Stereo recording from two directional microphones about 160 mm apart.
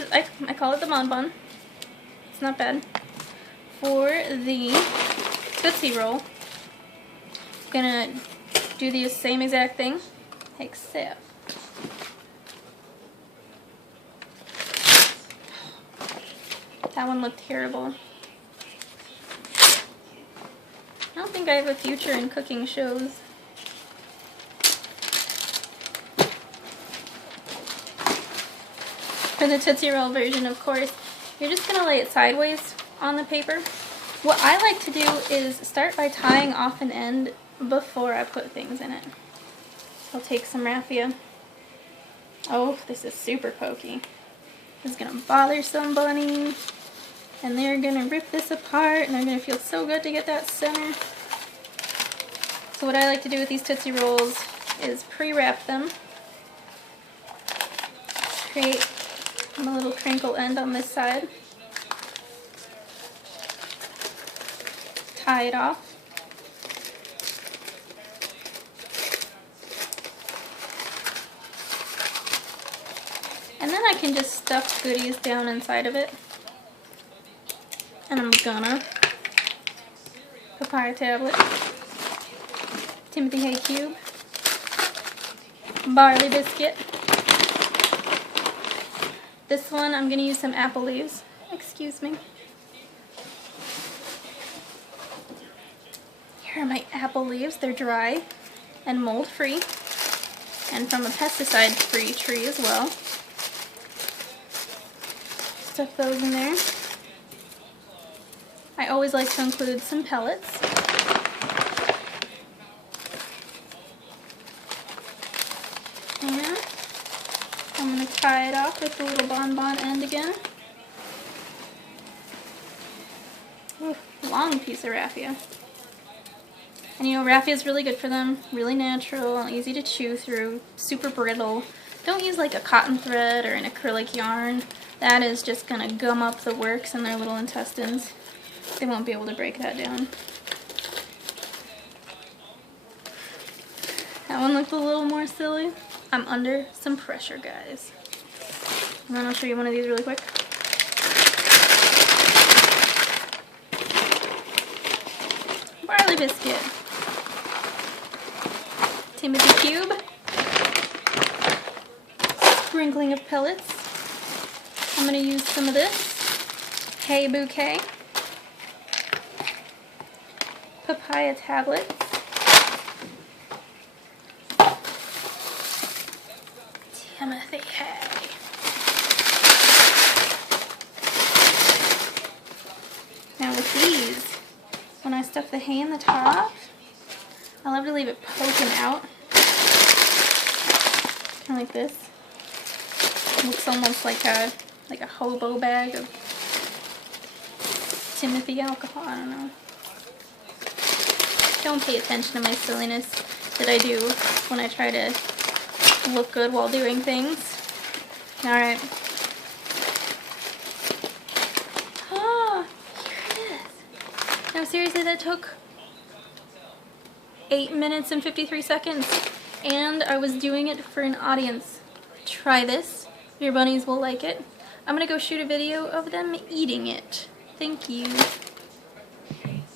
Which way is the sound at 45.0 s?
5° right (ahead or behind).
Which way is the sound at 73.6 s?
5° right (ahead or behind).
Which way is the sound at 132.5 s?
5° right (ahead or behind).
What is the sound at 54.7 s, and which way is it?
Speech, 10° right (ahead or behind).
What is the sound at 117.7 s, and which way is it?
Speech, 5° right (ahead or behind).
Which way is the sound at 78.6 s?
45° left (ahead or behind).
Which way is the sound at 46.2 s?
40° left (ahead or behind).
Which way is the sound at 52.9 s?
5° right (ahead or behind).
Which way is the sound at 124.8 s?
5° right (ahead or behind).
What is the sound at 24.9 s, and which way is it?
Crumpling, 30° left (ahead or behind).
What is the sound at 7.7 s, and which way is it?
Speech, 5° right (ahead or behind).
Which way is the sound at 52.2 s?
50° left (ahead or behind).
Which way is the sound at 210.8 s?
35° left (ahead or behind).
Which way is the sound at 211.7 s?
5° right (ahead or behind).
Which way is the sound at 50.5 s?
40° left (ahead or behind).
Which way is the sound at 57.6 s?
5° right (ahead or behind).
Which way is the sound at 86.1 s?
40° left (ahead or behind).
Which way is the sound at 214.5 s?
5° right (ahead or behind).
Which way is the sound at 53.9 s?
10° left (ahead or behind).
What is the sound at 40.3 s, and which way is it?
Speech, 5° right (ahead or behind).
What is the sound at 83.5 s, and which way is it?
Speech, 5° left (ahead or behind).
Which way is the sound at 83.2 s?
5° right (ahead or behind).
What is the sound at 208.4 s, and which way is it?
A woman's voice, 5° right (ahead or behind).